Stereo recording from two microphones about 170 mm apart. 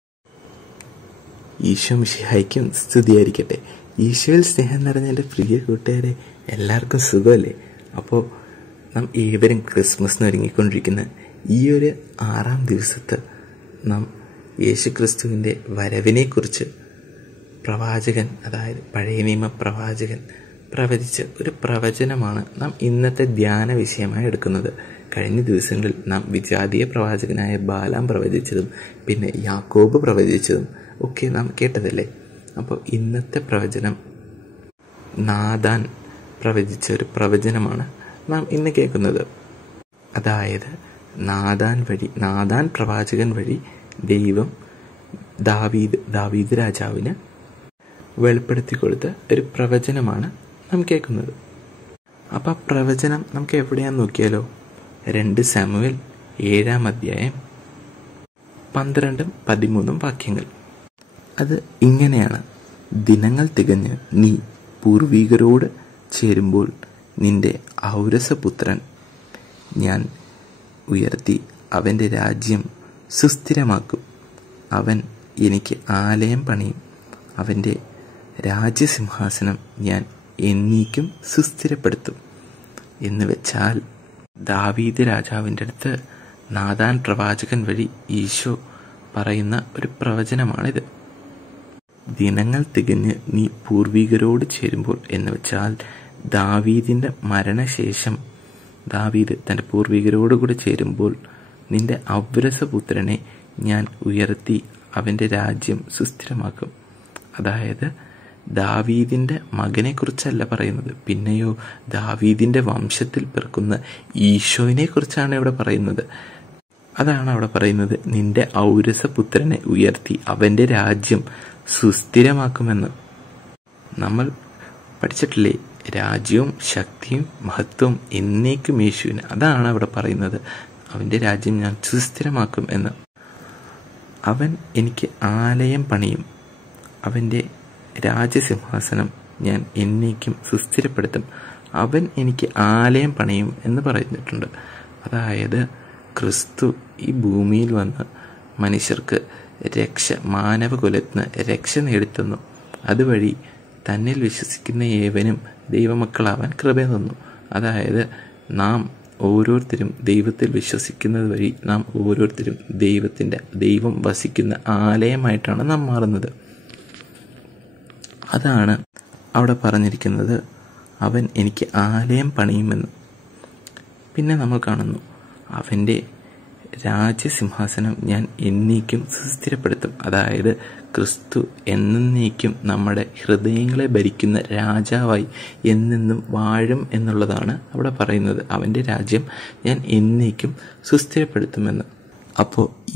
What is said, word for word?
ഈശോ മിശിഹായ്ക്കും സ്തുതിയായിരിക്കട്ടെ. ഈശോയിൽ സ്നേഹം നിറഞ്ഞ എൻ്റെ പ്രിയ കൂട്ടുകാരെ, എല്ലാവർക്കും സുഖമല്ലേ? അപ്പോൾ നാം ഏവരും ക്രിസ്മസിന് ഒരുങ്ങിക്കൊണ്ടിരിക്കുന്ന ഈ ഒരു ആറാം ദിവസത്തെ നാം യേശു ക്രിസ്തുവിൻ്റെ വരവിനെക്കുറിച്ച് പ്രവാചകൻ, അതായത് പഴയ നിയമ പ്രവാചകൻ പ്രവചിച്ച ഒരു പ്രവചനമാണ് നാം ഇന്നത്തെ ധ്യാന വിഷയമായി എടുക്കുന്നത്. കഴിഞ്ഞ ദിവസങ്ങളിൽ നാം വിജാതീയ പ്രവാചകനായ ബാലാം പ്രവചിച്ചതും പിന്നെ യാക്കോബ് പ്രവചിച്ചതും ഒക്കെ നാം കേട്ടതല്ലേ. അപ്പോൾ ഇന്നത്തെ പ്രവചനം നാഥാൻ പ്രവചിച്ച ഒരു പ്രവചനമാണ് നാം ഇന്ന് കേൾക്കുന്നത്. അതായത് നാഥാൻ വഴി നാഥാൻ പ്രവാചകൻ വഴി ദൈവം ദാവീദ് ദാവീദ് രാജാവിന് വെളിപ്പെടുത്തി കൊടുത്ത ഒരു പ്രവചനമാണ് നാം കേൾക്കുന്നത്. അപ്പം ആ പ്രവചനം നമുക്ക് എവിടെയാണെന്ന് നോക്കിയാലോ. രണ്ട് സാമുവേൽ ഏഴാം അധ്യായം പന്ത്രണ്ടും പതിമൂന്നും വാക്യങ്ങൾ. അത് ഇങ്ങനെയാണ്: ദിനങ്ങൾ തികഞ്ഞ് നീ പൂർവികരോട് ചേരുമ്പോൾ നിന്റെ ഔരസപുത്രൻ ഞാൻ ഉയർത്തി അവൻ്റെ രാജ്യം സുസ്ഥിരമാക്കും. അവൻ എനിക്ക് ആലയം പണിയും. അവൻ്റെ രാജ്യസിംഹാസനം ഞാൻ എന്നേക്കും സുസ്ഥിരപ്പെടുത്തും. എന്ന് വെച്ചാൽ ദാവീദ് രാജാവിൻ്റെ അടുത്ത് നാഥാൻ പ്രവാചകൻ വഴി ഈശോ പറയുന്ന ഒരു പ്രവചനമാണിത്. ദിനങ്ങൾ തികഞ്ഞ് നീ പൂർവികരോട് ചേരുമ്പോൾ എന്ന് വെച്ചാൽ ദാവീദിൻ്റെ മരണശേഷം ദാവീദ് തൻ്റെ പൂർവികരോട് കൂടെ ചേരുമ്പോൾ നിന്റെ ഔരസപുത്രനെ ഞാൻ ഉയർത്തി അവൻ്റെ രാജ്യം സുസ്ഥിരമാക്കും. അതായത് ദാവീദിൻ്റെ മകനെക്കുറിച്ചല്ല പറയുന്നത്, പിന്നെയോ ദാവീദിൻ്റെ വംശത്തിൽ പിറക്കുന്ന ഈശോയിനെ കുറിച്ചാണ് ഇവിടെ പറയുന്നത്. അതാണ് അവിടെ പറയുന്നത്, നിന്റെ ഔരസപുത്രനെ ഉയർത്തി അവൻ്റെ രാജ്യം സുസ്ഥിരമാക്കുമെന്ന്. നമ്മൾ പഠിച്ചിട്ടില്ലേ, രാജ്യവും ശക്തിയും മഹത്വവും എന്നേക്കും യേശുവിന്. അതാണ് അവിടെ പറയുന്നത്, അവൻ്റെ രാജ്യം ഞാൻ സുസ്ഥിരമാക്കും എന്ന്. അവൻ എനിക്ക് ആലയം പണിയും. അവൻ്റെ രാജസിംഹാസനം ഞാൻ എന്നേക്കും സുസ്ഥിരപ്പെടുത്തും. അവൻ എനിക്ക് ആലയം പണിയും എന്ന് പറഞ്ഞിട്ടുണ്ട്. അതായത് ക്രിസ്തു ഈ ഭൂമിയിൽ വന്ന് മനുഷ്യർക്ക് രക്ഷ, മാനവകുലത്തിന് രക്ഷ നേടിത്തന്നു. അതുവഴി തന്നിൽ വിശ്വസിക്കുന്ന ഏവനും ദൈവമക്കളാവാൻ കൃപ തന്നു. അതായത് നാം ഓരോരുത്തരും ദൈവത്തിൽ വിശ്വസിക്കുന്നത് വഴി നാം ഓരോരുത്തരും ദൈവത്തിൻ്റെ ദൈവം വസിക്കുന്ന ആലയമായിട്ടാണ് നാം മാറുന്നത്. അതാണ് അവിടെ പറഞ്ഞിരിക്കുന്നത്, അവൻ എനിക്ക് ആലയം പണിയുമെന്ന്. പിന്നെ നമ്മൾ കാണുന്നു, അവൻ്റെ രാജ്യസിംഹാസനം ഞാൻ എന്നേക്കും സുസ്ഥിരപ്പെടുത്തും. അതായത് ക്രിസ്തു എന്നേക്കും നമ്മുടെ ഹൃദയങ്ങളെ ഭരിക്കുന്ന രാജാവായി എന്നെന്നും വാഴും എന്നുള്ളതാണ് അവിടെ പറയുന്നത്. അവൻ്റെ രാജ്യം ഞാൻ എന്നേക്കും സുസ്ഥിരപ്പെടുത്തുമെന്ന്. അപ്പോൾ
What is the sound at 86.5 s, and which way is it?
Speech, 5° left (ahead or behind).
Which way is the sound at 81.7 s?
15° left (ahead or behind).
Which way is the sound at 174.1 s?
10° left (ahead or behind).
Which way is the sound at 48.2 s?
10° left (ahead or behind).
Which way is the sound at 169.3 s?
20° left (ahead or behind).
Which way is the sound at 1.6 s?
45° left (ahead or behind).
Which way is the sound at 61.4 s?
30° left (ahead or behind).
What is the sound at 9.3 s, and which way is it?
A man's voice, 25° left (ahead or behind).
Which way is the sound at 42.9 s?
15° left (ahead or behind).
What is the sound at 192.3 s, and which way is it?
Speech, 35° left (ahead or behind).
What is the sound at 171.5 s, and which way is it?
Speech, 20° left (ahead or behind).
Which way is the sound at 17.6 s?
20° left (ahead or behind).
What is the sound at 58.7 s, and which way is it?
Speech, 5° left (ahead or behind).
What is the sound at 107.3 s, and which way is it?
Speech, 10° left (ahead or behind).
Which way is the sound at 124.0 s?
Centre (ahead or behind).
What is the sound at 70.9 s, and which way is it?
Speech, 25° left (ahead or behind).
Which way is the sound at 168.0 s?
20° left (ahead or behind).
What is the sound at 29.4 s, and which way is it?
Speech, 25° left (ahead or behind).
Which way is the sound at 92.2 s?
10° left (ahead or behind).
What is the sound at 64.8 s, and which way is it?
Speech, 30° left (ahead or behind).